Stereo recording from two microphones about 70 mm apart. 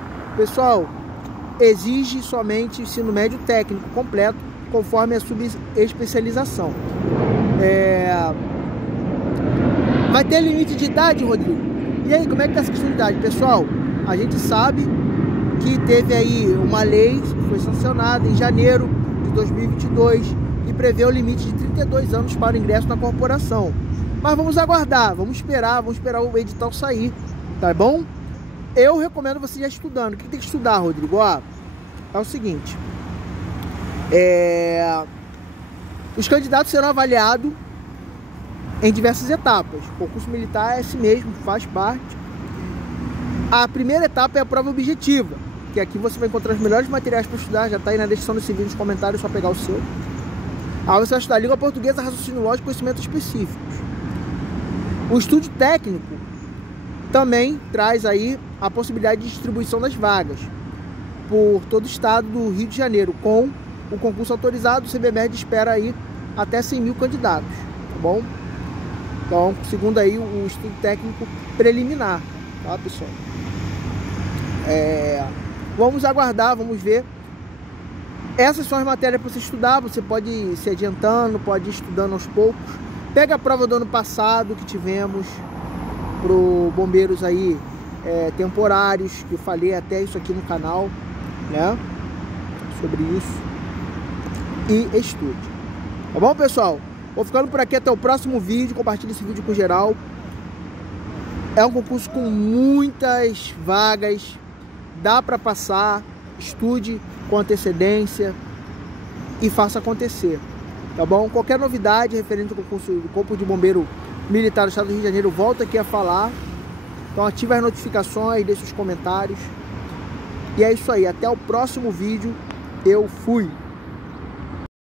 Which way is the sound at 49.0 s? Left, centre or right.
Right.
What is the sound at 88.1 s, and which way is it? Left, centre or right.
Speech, right.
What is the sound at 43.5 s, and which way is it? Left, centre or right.
Speech, right.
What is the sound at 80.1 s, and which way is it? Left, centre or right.
Speech, right.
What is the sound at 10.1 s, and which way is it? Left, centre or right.
Speech, right.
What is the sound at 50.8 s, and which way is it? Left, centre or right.
Speech, right.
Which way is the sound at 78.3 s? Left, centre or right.
Right.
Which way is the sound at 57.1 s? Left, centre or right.
Right.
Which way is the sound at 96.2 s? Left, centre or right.
Right.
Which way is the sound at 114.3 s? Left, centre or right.
Right.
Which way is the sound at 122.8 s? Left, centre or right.
Right.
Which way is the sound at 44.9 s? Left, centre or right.
Right.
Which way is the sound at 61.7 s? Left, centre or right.
Right.